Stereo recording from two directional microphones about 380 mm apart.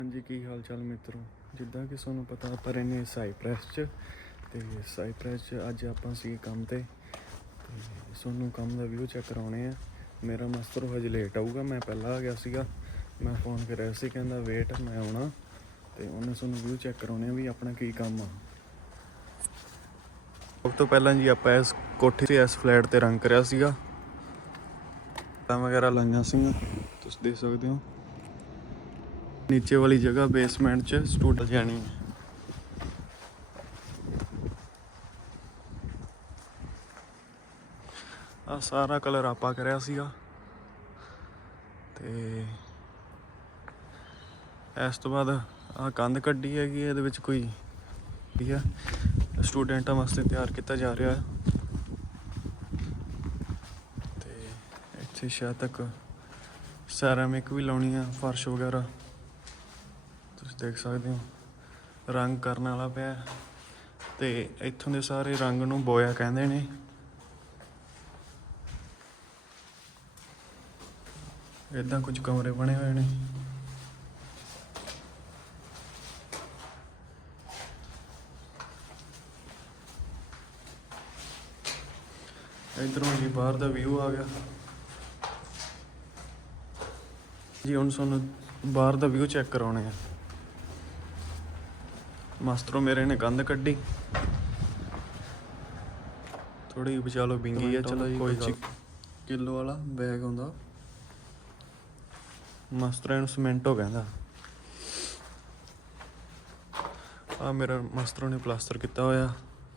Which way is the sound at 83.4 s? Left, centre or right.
Centre.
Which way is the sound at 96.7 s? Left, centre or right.
Centre.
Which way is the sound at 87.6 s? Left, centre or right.
Centre.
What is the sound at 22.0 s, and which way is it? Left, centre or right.
Speech, centre.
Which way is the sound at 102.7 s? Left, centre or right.
Centre.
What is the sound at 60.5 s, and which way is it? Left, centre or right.
Speech, centre.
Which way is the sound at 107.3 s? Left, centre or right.
Centre.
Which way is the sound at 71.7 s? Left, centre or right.
Centre.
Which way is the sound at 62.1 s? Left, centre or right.
Centre.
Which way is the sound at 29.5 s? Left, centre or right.
Centre.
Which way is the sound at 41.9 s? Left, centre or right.
Centre.